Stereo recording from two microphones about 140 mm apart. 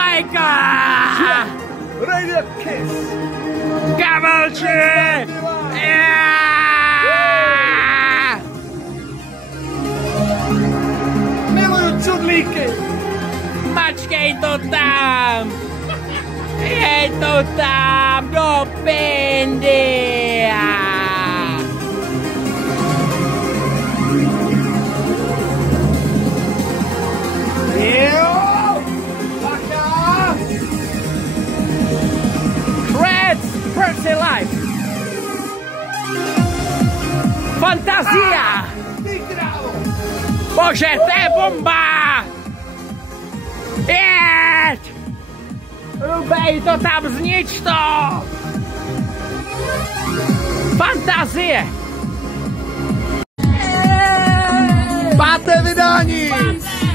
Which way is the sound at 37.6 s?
15° left (ahead or behind).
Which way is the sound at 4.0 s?
Centre (ahead or behind).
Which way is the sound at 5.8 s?
Centre (ahead or behind).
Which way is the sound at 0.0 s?
15° left (ahead or behind).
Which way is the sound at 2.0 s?
20° left (ahead or behind).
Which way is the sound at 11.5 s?
30° left (ahead or behind).